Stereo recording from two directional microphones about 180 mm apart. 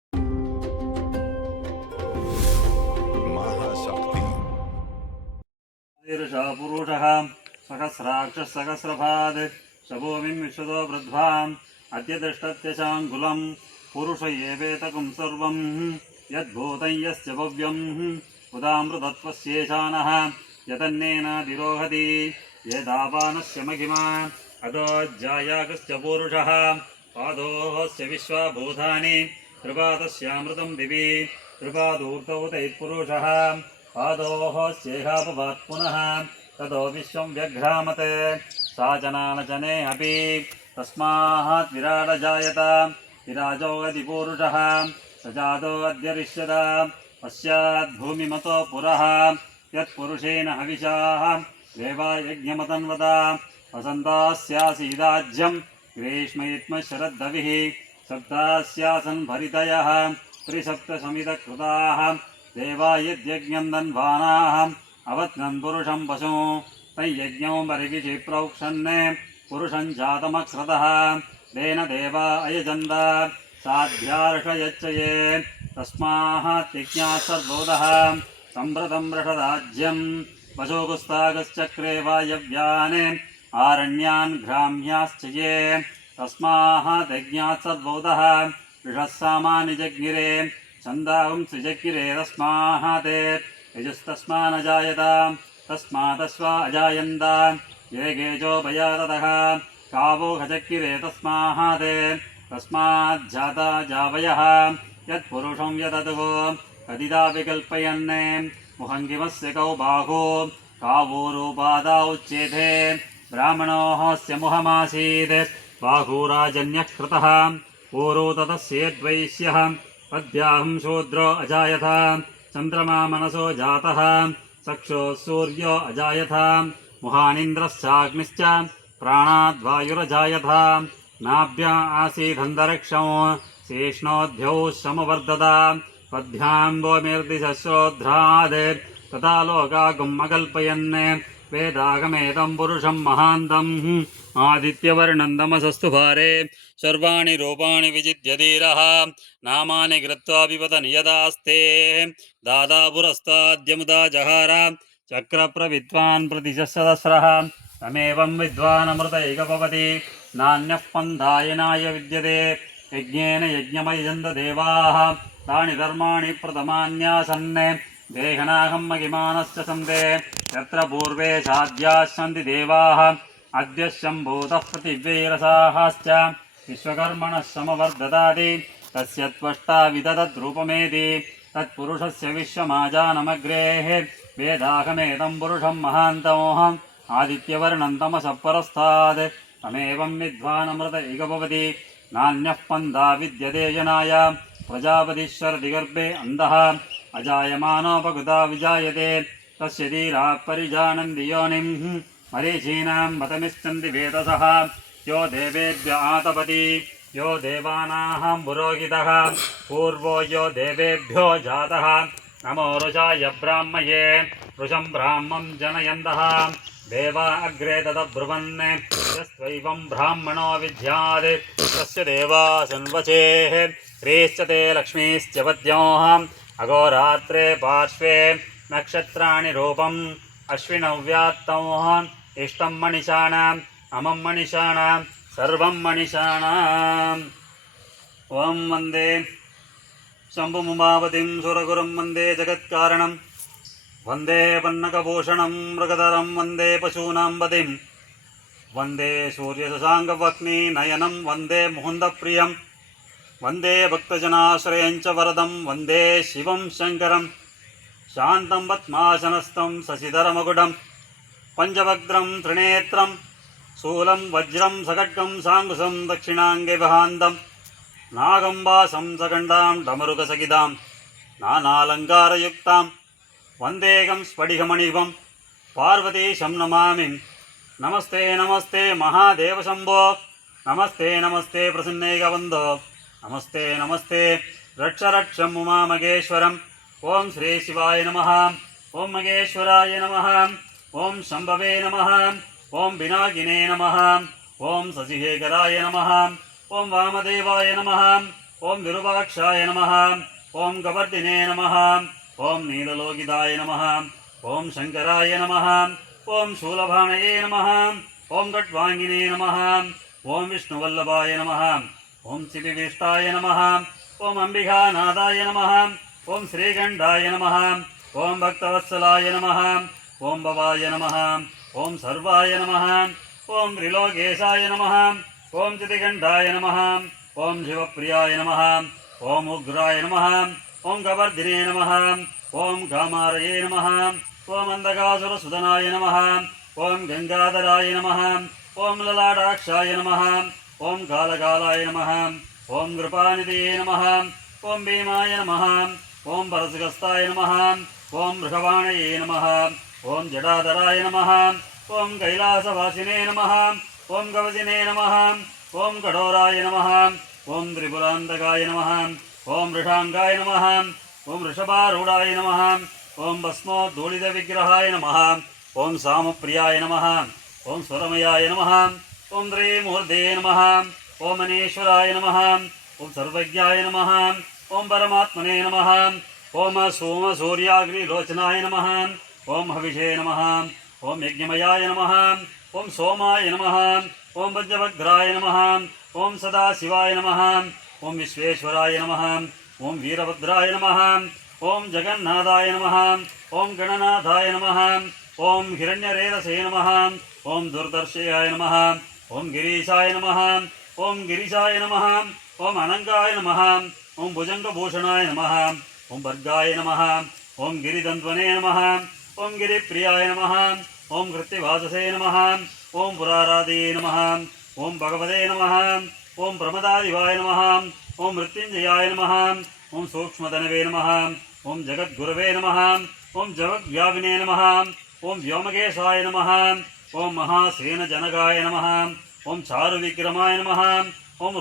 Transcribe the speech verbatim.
पुरुषः सहस्राक्ष सहस्रपाद शभूमिं विश्वतो वृद्ध्वाम् अद्य दृष्टत्यशाङ्कुलम् पुरुष एवेतकं सर्वं यद्भूतं यस्य भव्यम् उदामृतत्वस्येशानः यतन्नेनाधिरोहति येदावानस्य महिमा अदोज्जायाकस्य पुरुषः पादोऽस्य विश्वाभूतानि त्रिपादस्यामृतं दिवि त्रिपादूर्तौ तैत्पुरुषः पादोऽस्येहापवात् पुनः ततो विश्वं व्यघ्रामते सा जनानजने अपि तस्मात् विराट जायत विराजो अदिपुरुषः स जातो अद्यरिष्यत पश्चाद्भूमिमतो पुरः यत्पुरुषेण हविषाः देवा यज्ञमतन्वत वसन्तास्यासीदाज्यं ग्रीष्मयुष्मशरद्दविः सप्तास्यासन् भरितयः त्रिसप्तशमितकृताः देवा यद्यज्ञं दन्वानाः अवत्नन् पुरुषं पशु तयज्ञं परिगिषि प्रोक्षन् पुरुषं जातमक्षतः तेन देवा अयजन्त साध्यार्षयच्चये तस्मात् यज्ञाः सर्वोदः सम्भृतं वृषदाज्यं पशुकुस्तागश्चक्रे वायव्यान् आरण्यान् घ्राम्याश्च ये तस्मात् यज्ञाः सर्वोदः वृषः सामानि जज्ञिरे छन्दागुं सृजज्ञिरे तस्मात् यजुस्तस्मान् जायत तस्मादश्वा अजायन्त ये गेजोपयाततः कावो खजज्ञिरे तस्मात् तस्माज्जाता जावयः यत्पुरुषं यदतुः कदिदा विकल्पयन् मुहङ्गिमस्य कौ बाहो कावोरूपादा उच्येते ब्राह्मणोऽस्य मुहमासीत् बाहुराजन्यः कृतः पूरो ततस्येद्वैश्यः पद्याहं शूद्रो अजायत चन्द्रमा मनसो जातः चक्षुः सूर्यो अजायत मुहानिन्द्रश्चाग्निश्च प्राणाद्वायुरजायत नाभ्या आसीदन्तरिक्षं शेष्णोऽध्यौ समवर्धत पद्भ्याम्बोमिर्दिशश्रोध्राद् तथा लोकागुम् अकल्पयन् वेदागमेतं पुरुषं महान्तम् आदित्यवर्णं तमसस्तु भारे सर्वाणि रूपाणि विजित्य धीरः नामानि कृत्वा पिबत नियतास्ते दादा पुरस्ताद्यमुदा जहार चक्रप्रविद्वान् प्रतिशतसहस्रः तमेवं विद्वानमृतैकभवति नान्यः पन्थायनाय विद्यते यज्ञेन यज्ञमयजन्त देवाः तानि धर्माणि प्रथमान्यासन् देहनाहं महिमानश्च सन्ते यत्र पूर्वे साध्याः सन्ति देवाः अद्य शम्भूतः पृथिव्यैरसाश्च विश्वकर्मणः समवर्धताति तस्य त्वष्टा विदधद्रूपमेति तत्पुरुषस्य विश्वमाजानमग्रेः वेदाहमेतं पुरुषं महान्तमोऽहम् आदित्यवर्णं तमसः परस्तात् तमेवं विद्वानमृत इकभवति नान्यः पन्था विद्यते जनाय प्रजापतिश्वरदिगर्भे अन्धः अजायमानोपकृता विजायते तस्य धीराः परिजानन्ति योनिं मरीचीनां मतमिच्छन्ति वेदसः यो देवेभ्य आतपति यो देवानां पुरोहितः पूर्वो यो देवेभ्यो जातः नमो ऋषाय ब्राह्मये ऋषं ब्राह्मं जनयन्तः देवा अग्रे तदब्रुवन् एवं ब्राह्मणो विद्यात् तस्य देवा सन्वचेः श्रीश्च ते लक्ष्मीश्च वद्योः अहोरात्रे पार्श्वे नक्षत्राणि रूपम् अश्विनव्यात्तमोः इष्टं मणिषाणाम् अमं मणिषाणां सर्वं मणिषाणाम् ओं वन्दे शम्भुमुमावतीं सुरगुरुं वन्दे जगत्कारणं वन्दे पन्नकभूषणं मृगधरं वन्दे पशूनां पतिं वन्दे सूर्यशशाङ्कवह्नि नयनं वन्दे मुकुन्दप्रियं वन्दे भक्तजनाश्रयं च वरदं वन्दे शिवं शङ्करं शान्तं पद्मासनस्थं शशिधरमकुटं पञ्चवक्त्रं त्रिनेत्रं शूलं वज्रं सखड्गं साङ्कुशं दक्षिणाङ्गे वहान्तं नागम्बासं सखण्डां डमरुकसहितां नानालङ्कारयुक्तां वन्देकं स्फटिकमणिभं पार्वतीशं नमामि। नमस्ते नमस्ते महादेव शंभो नमस्ते नमस्ते प्रसन्नेकवन्दो नमस्ते नमस्ते रक्ष रक्षं उमामहेश्वरम् ओं श्री शिवाय नमः ओं महेश्वराय नमः ओं शंभवे नमः ओं विनायिने नमः ओं शशिशेखराय नमः ओं वामदेवाय नमः ओं विरूपाक्षाय नमः ओं गवर्धिने नमः ओं नीललोकिताय नमः ओं शंकराय नमः ओं शूलभाणये नमः ओं खट्वांगिने नमः ओं विष्णुवल्लभाय नमः ओं चितिविष्टाय नमः ओं अंबिकानाथाय नमः ओं श्रीगंडाय नमः ओं भक्तवत्सलाय नमः ओं भवाय नमः ओं सर्वाय नमः ओं त्रिलोकेशाय नमः ओं चितिगंडाय नमः ओं शिवप्रियाय नमः ओं उग्राय नमः ओं गवर्धिने नमः ओं कामारये नमः ओं अंधकासुरसुदनाय नमः ओं गंगाधराय नमः ओं ललाटाक्षाय नमः ओं कालकालाय नमः ओं कृपानिधये नमः ओं भीमाय नमः ओं परशुहस्ताय नमः ओं बृहवाणये नमः ओं जटाधराय नमः ओं कैलासवासिने नमः ओं कवचिने नमः ओं कठोराय नमः ओं त्रिपुरान्तकाय नमः ओं वृषांगाय नमः ओं वृषभारूढाय नमः ओं भस्मोद्धूलितविग्रहाय नमः ओं सामप्रियाय नमः ओं स्वरमयाय नमः ओं त्रिमूर्ते नमः ओं मनीश्वराय नमः ओं सर्वज्ञाय नमः ओं परमात्मने नमः ओं सोम सूर्याग्निलोचनाय नमः ओं हविषे नमः ओं यज्ञमयाय नमः ओं सोमाय नमः ओं वज्रभद्राय नमः ओं सदाशिवाय नमः ओं विश्वेश्वराय नमः ओं वीरभद्राय नमः ओं जगन्नाथाय नमः ओं गणनाथाय नमः ओं हिरण्यरेतसे नमः ओं दुर्दर्शयाय नमः ओं गिरीशाय नमः ओं गिरीशाय नमः ओं अनंगाय नमः ओं भुजंगभूषणाय नमः ओं भर्गाय नमः ओं गिरिदन्त्वने नमः ओं गिरिप्रियाय नमः ओं कृत्तिवाससे नमः ओं पुराराधये नमः ओं भगवते नमः ओं प्रमदादिवाय नमः ओं मृत्युंजयाय नमः ओं सूक्ष्मधनवे नमः ओं जगद्गुरवे नमः ओं जगद्व्यापिने नमः ओं व्योमकेशाय नमः ओं महासेनजनकाय नमः ओं चारुविक्रमाय नमः ओं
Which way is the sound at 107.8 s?
25° right (ahead or behind).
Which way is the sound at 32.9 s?
40° right (ahead or behind).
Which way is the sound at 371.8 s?
35° right (ahead or behind).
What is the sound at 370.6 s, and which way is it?
Speech, 10° right (ahead or behind).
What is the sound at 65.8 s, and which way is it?
Mantra, 15° right (ahead or behind).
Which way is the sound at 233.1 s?
15° right (ahead or behind).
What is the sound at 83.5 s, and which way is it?
Speech, 30° right (ahead or behind).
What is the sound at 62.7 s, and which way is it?
Speech, 30° right (ahead or behind).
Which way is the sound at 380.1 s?
35° right (ahead or behind).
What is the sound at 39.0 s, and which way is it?
Speech, 30° right (ahead or behind).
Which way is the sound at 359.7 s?
35° right (ahead or behind).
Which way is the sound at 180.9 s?
5° right (ahead or behind).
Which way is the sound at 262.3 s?
15° right (ahead or behind).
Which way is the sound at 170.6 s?
5° right (ahead or behind).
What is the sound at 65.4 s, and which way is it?
Speech, 30° right (ahead or behind).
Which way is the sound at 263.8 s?
35° right (ahead or behind).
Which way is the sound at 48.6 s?
45° right (ahead or behind).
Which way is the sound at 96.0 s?
25° right (ahead or behind).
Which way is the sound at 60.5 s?
30° right (ahead or behind).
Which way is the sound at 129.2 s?
40° right (ahead or behind).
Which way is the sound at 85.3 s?
30° right (ahead or behind).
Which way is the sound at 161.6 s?
35° right (ahead or behind).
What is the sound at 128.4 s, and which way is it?
Mantra, 30° right (ahead or behind).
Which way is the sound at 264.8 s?
35° right (ahead or behind).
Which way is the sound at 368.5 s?
35° right (ahead or behind).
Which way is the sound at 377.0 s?
5° right (ahead or behind).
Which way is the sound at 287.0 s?
15° right (ahead or behind).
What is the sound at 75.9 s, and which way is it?
Speech, 20° right (ahead or behind).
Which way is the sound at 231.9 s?
35° right (ahead or behind).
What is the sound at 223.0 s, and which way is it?
Speech, 35° right (ahead or behind).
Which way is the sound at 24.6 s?
60° right (ahead or behind).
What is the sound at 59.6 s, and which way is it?
A man's voice, 20° right (ahead or behind).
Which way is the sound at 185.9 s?
35° right (ahead or behind).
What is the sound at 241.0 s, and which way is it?
A man's voice, 40° right (ahead or behind).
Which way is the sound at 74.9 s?
35° right (ahead or behind).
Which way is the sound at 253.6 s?
35° right (ahead or behind).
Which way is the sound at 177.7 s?
30° right (ahead or behind).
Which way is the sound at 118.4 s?
35° right (ahead or behind).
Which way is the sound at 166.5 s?
25° right (ahead or behind).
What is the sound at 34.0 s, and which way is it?
Speech, 10° right (ahead or behind).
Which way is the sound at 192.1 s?
20° right (ahead or behind).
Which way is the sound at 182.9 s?
25° right (ahead or behind).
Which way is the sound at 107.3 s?
10° right (ahead or behind).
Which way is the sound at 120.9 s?
40° right (ahead or behind).